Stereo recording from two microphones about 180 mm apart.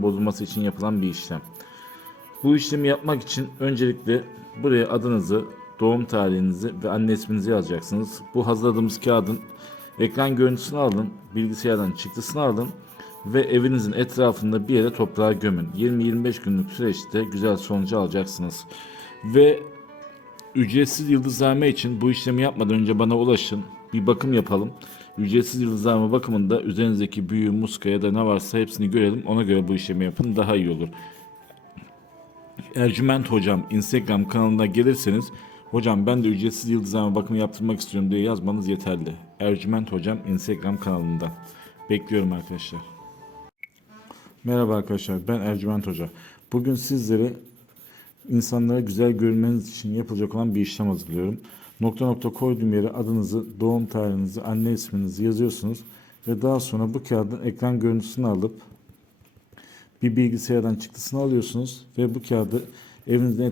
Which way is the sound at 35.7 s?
35° left (ahead or behind).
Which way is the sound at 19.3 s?
40° left (ahead or behind).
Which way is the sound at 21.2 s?
45° left (ahead or behind).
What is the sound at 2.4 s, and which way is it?
A man's voice, 15° left (ahead or behind).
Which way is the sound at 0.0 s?
20° left (ahead or behind).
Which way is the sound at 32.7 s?
50° left (ahead or behind).